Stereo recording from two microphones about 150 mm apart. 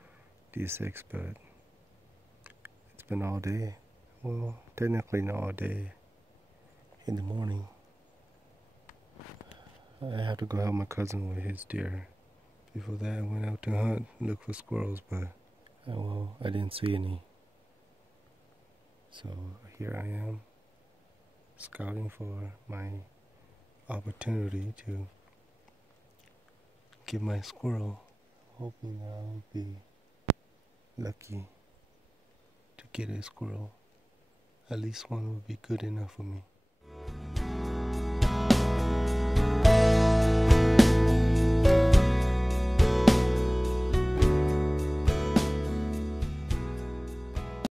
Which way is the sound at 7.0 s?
25° right (ahead or behind).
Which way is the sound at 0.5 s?
15° right (ahead or behind).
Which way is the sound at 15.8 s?
35° right (ahead or behind).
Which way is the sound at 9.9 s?
35° right (ahead or behind).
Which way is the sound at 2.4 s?
15° right (ahead or behind).